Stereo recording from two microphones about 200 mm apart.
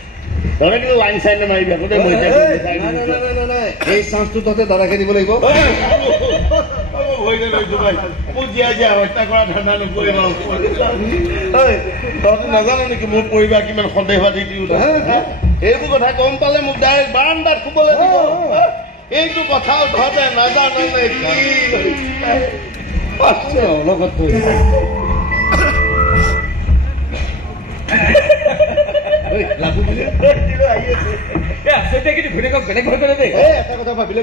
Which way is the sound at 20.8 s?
45° left (ahead or behind).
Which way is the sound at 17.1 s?
45° left (ahead or behind).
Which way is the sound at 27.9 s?
50° left (ahead or behind).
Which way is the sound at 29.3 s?
50° left (ahead or behind).